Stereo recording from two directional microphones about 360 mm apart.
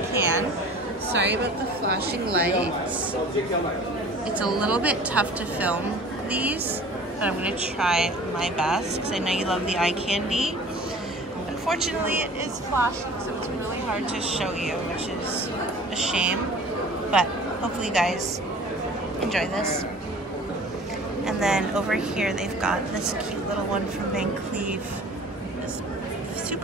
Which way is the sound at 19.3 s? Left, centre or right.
Centre.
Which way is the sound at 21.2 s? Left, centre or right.
Centre.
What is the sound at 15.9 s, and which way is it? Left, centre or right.
A woman's voice, centre.